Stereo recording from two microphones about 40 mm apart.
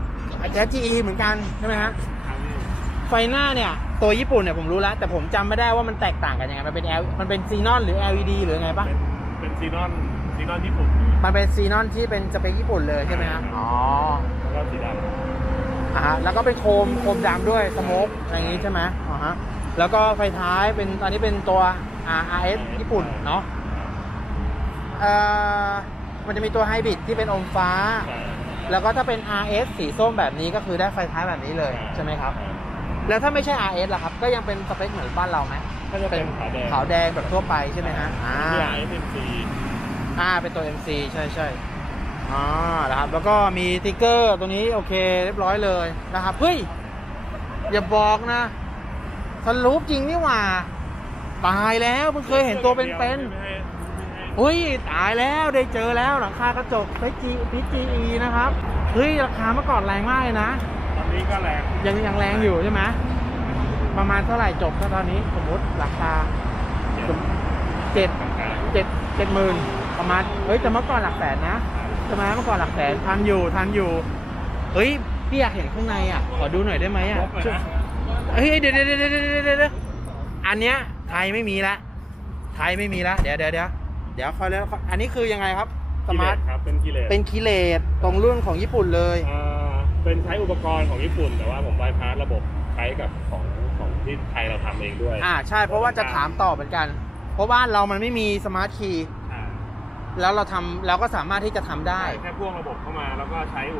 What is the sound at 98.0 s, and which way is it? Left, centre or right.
Speech, centre.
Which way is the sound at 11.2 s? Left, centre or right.
Left.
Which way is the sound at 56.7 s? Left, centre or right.
Right.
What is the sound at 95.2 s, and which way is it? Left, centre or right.
Speech, left.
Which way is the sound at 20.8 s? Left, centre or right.
Left.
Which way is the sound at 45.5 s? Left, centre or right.
Left.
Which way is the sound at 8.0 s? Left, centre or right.
Left.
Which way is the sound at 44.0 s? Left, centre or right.
Left.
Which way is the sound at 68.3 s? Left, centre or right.
Right.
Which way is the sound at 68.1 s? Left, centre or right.
Centre.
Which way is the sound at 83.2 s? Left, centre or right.
Centre.